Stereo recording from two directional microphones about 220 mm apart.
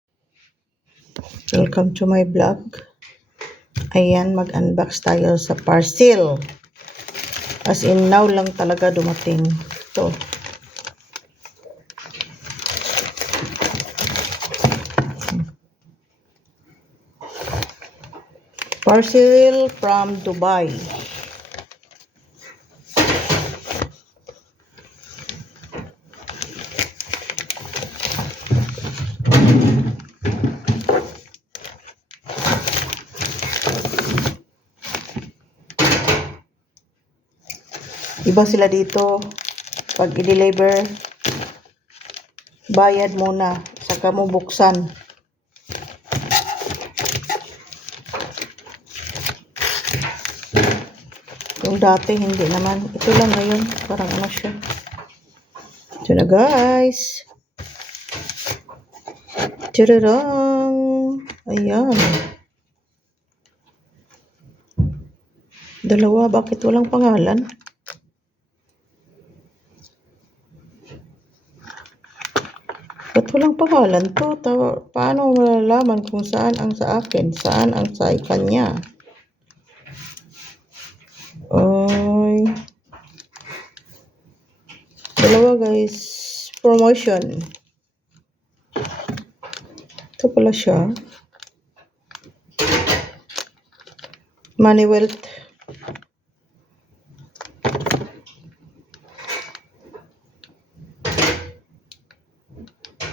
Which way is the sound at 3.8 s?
Centre (ahead or behind).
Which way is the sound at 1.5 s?
Centre (ahead or behind).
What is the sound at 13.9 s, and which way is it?
Typing, 20° left (ahead or behind).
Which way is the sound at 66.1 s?
Centre (ahead or behind).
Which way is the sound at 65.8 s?
Centre (ahead or behind).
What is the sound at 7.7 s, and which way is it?
Speech, centre (ahead or behind).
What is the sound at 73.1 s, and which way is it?
Speech, 5° right (ahead or behind).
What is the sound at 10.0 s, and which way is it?
Speech, 10° right (ahead or behind).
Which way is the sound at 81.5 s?
5° right (ahead or behind).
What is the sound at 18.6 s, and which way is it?
Speech, 5° right (ahead or behind).